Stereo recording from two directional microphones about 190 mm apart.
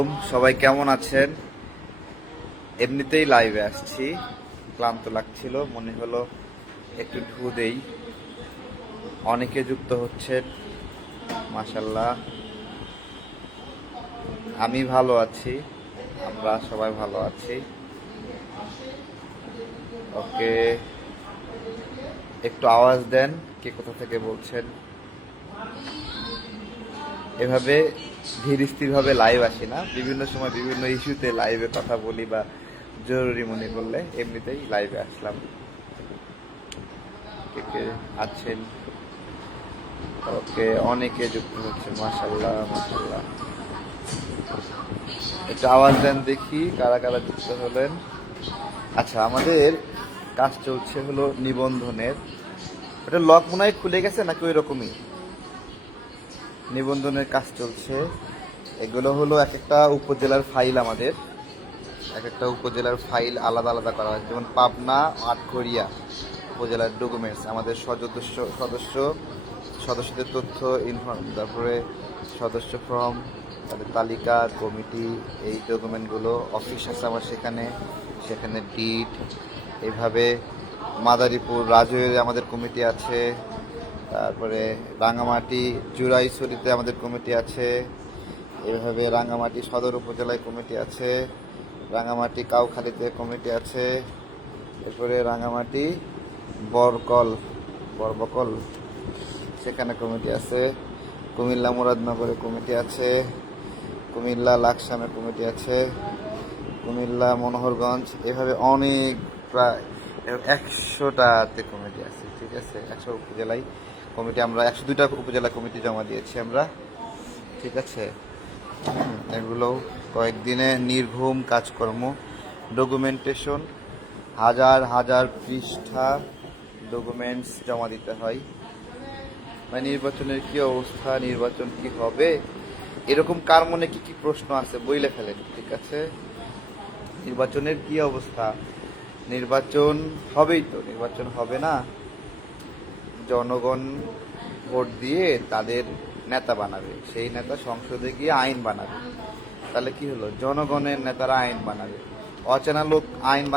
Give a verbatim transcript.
সবাই কেমন আছেন? এমনিতেই লাইভে আসছি, ক্লান্ত লাগছিল, মনে হলো একটু ঢু দেই। অনেকে যুক্ত হচ্ছেন, মাশাআল্লাহ। আমি ভালো আছি, আমরা সবাই ভালো আছি। ওকে, একটু আওয়াজ দেন, কে কোথা থেকে বলছেন। এভাবে ধীর স্থিরভাবে লাইভ আসি না, বিভিন্ন সময় বিভিন্ন ইস্যুতে লাইভে কথা বলি বা জরুরি মনে করলে এমনিতেই লাইভে আসলাম। কে কে আছেন? ওকে, অনেকে যুক্ত হচ্ছে, মাশাআল্লাহ মাশাআল্লাহ। একটু আওয়াজ দেন দেখি কারা কারা যুক্ত হলেন। আচ্ছা, আমাদের কাজ চলছে হলো নিবন্ধনের। ওটা লক মনে হয় খুলে গেছে নাকি ওই রকমই? নিবন্ধনের কাজ চলছে। এগুলো হলো এক একটা উপজেলার ফাইল, আমাদের এক একটা উপজেলার ফাইল আলাদা আলাদা করা হয়। যেমন পাবনা আটঘরিয়া উপজেলার ডকুমেন্টস, আমাদের সদস্য সদস্য সদস্যদের তথ্য, ইনফর্ম, তারপরে সদস্য ফর্ম, তাদের তালিকা, কমিটি, এই ডকুমেন্টগুলো। অফিস আছে আমার সেখানে, সেখানে ডিট। এইভাবে মাদারীপুর রাজৈরে আমাদের কমিটি আছে, তারপরে রাঙামাটি জুরাইছড়িতে আমাদের কমিটি আছে, এভাবে রাঙামাটি সদর উপজেলায় কমিটি আছে, রাঙামাটি কাউখালীতে কমিটি আছে, এরপরে রাঙামাটি বরকল বরবকল সেখানে কমিটি আছে, কুমিল্লা মুরাদনগরে কমিটি আছে, কুমিল্লা লাকসামে কমিটি আছে, কুমিল্লা মনোহরগঞ্জ, এভাবে অনেক প্রায় একশোটাতে কমিটি আছে। ঠিক আছে, একশো উপজেলায় কমিটি, আমরা একশো দুইটা উপজেলা কমিটি জমা দিয়েছি আমরা। ঠিক আছে, এগুলো কয়েকদিনে নির্ঘুম কাজকর্ম, ডকুমেন্টেশন, হাজার হাজার পৃষ্ঠা ডকুমেন্টস জমা দিতে হয়। মানে নির্বাচনের কি অবস্থা, নির্বাচন কি হবে, এরকম কার মনে কি কি প্রশ্ন আছে বইলে ফেলেন। ঠিক আছে, নির্বাচনের কি অবস্থা, নির্বাচন হবেই তো, নির্বাচন হবে না? জনগণ ভোট দিয়ে তাদের নেতা বানাবে, সেই নেতা সংসদে গিয়ে আইন বানাবে। তাহলে কি হলো? জনগণের নেতারা আইন বানাবে, অচেনা লোক আইন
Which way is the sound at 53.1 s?
10° left (ahead or behind).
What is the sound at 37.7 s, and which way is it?
Speech, 10° left (ahead or behind).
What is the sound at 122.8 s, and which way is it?
A man's voice, 25° left (ahead or behind).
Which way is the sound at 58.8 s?
20° left (ahead or behind).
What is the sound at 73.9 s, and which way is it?
Speech, 20° left (ahead or behind).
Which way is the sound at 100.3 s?
20° left (ahead or behind).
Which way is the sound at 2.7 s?
10° left (ahead or behind).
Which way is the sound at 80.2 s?
25° left (ahead or behind).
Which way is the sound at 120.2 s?
35° left (ahead or behind).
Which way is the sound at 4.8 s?
10° left (ahead or behind).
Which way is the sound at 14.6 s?
5° left (ahead or behind).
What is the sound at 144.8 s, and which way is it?
A man's voice, 10° left (ahead or behind).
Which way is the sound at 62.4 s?
30° left (ahead or behind).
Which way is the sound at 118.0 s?
35° left (ahead or behind).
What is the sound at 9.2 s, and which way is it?
Speech, 5° left (ahead or behind).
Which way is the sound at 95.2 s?
15° left (ahead or behind).